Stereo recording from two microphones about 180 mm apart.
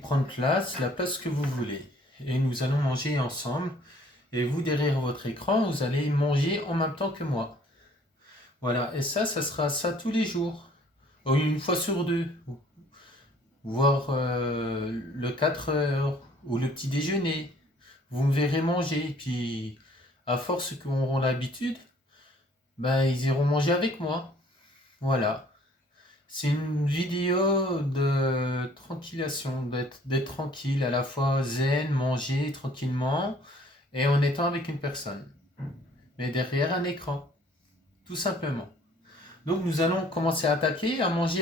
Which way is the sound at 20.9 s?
30° left (ahead or behind).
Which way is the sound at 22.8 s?
25° left (ahead or behind).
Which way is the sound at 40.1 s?
30° left (ahead or behind).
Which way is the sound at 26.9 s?
25° left (ahead or behind).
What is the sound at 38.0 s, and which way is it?
Speech, 25° left (ahead or behind).